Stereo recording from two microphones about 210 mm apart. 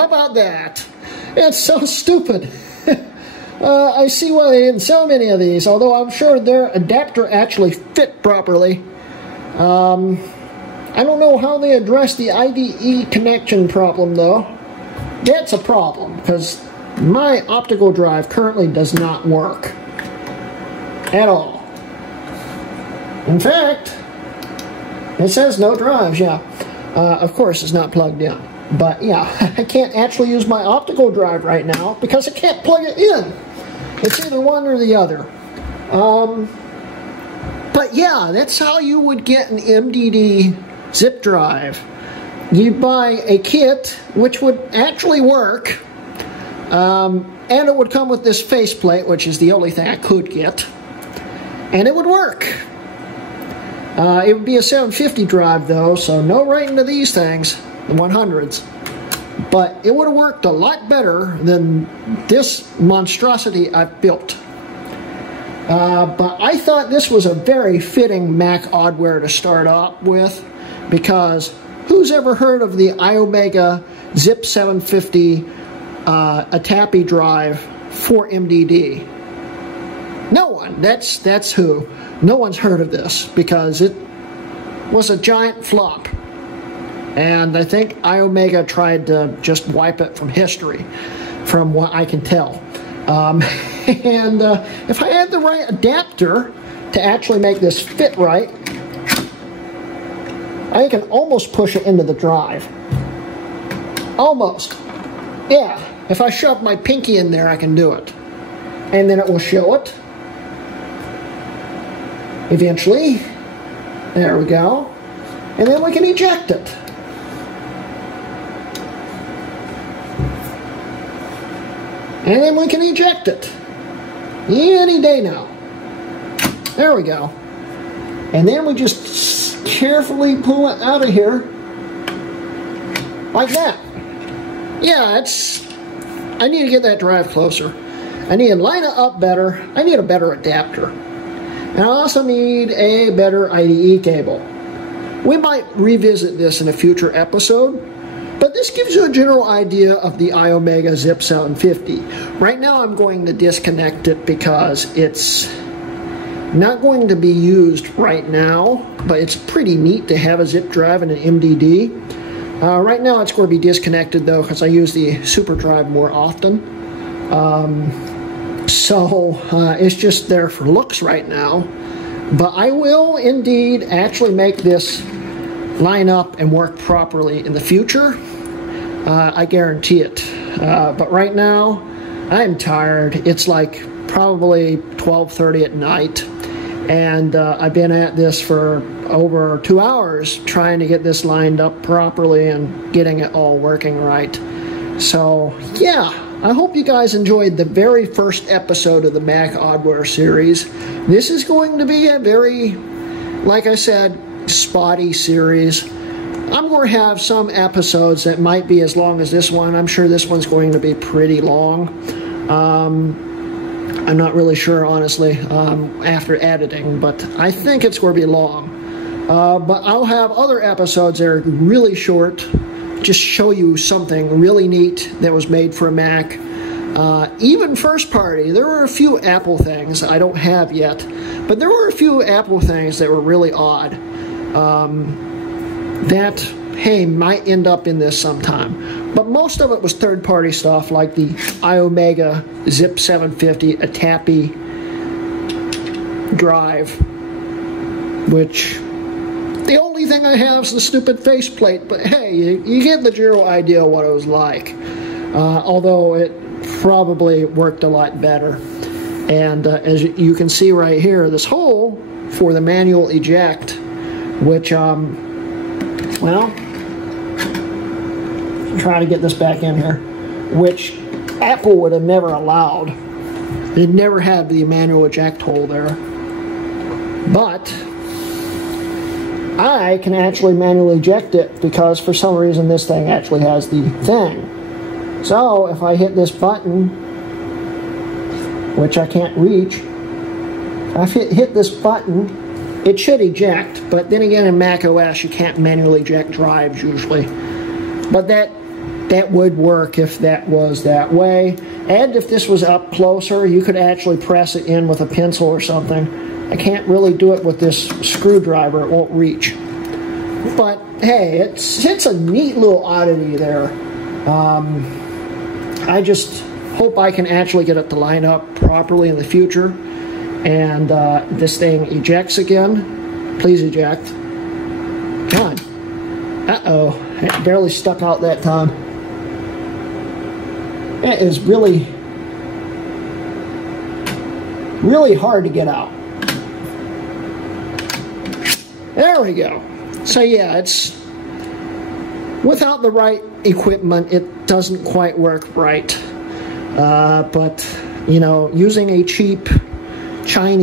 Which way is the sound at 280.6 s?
30° right (ahead or behind).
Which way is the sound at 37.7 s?
50° right (ahead or behind).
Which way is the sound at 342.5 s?
50° right (ahead or behind).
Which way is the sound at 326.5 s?
50° right (ahead or behind).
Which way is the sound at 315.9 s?
50° right (ahead or behind).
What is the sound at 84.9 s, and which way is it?
Speech, 50° right (ahead or behind).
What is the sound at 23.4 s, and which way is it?
Speech, 50° right (ahead or behind).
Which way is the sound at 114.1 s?
45° right (ahead or behind).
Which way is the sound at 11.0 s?
45° right (ahead or behind).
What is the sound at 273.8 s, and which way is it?
Speech, 50° right (ahead or behind).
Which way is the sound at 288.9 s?
25° right (ahead or behind).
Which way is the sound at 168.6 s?
50° right (ahead or behind).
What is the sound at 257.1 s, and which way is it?
Speech, 50° right (ahead or behind).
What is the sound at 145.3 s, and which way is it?
Speech, 50° right (ahead or behind).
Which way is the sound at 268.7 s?
30° right (ahead or behind).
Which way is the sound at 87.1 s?
50° right (ahead or behind).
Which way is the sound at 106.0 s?
50° right (ahead or behind).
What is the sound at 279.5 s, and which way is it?
Speech, 40° right (ahead or behind).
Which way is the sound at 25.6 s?
45° right (ahead or behind).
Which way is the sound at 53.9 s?
45° right (ahead or behind).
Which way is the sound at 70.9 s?
50° right (ahead or behind).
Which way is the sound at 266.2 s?
45° right (ahead or behind).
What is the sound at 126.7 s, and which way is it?
Speech, 45° right (ahead or behind).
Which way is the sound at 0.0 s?
50° right (ahead or behind).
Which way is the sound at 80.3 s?
50° right (ahead or behind).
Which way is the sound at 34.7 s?
45° right (ahead or behind).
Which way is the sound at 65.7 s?
45° right (ahead or behind).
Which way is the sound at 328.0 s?
25° right (ahead or behind).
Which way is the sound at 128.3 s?
30° right (ahead or behind).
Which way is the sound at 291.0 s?
25° right (ahead or behind).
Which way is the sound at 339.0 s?
50° right (ahead or behind).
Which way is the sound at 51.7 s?
50° right (ahead or behind).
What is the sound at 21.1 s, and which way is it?
Speech, 40° right (ahead or behind).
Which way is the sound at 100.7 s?
40° right (ahead or behind).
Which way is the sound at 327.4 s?
40° right (ahead or behind).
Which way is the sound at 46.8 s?
50° right (ahead or behind).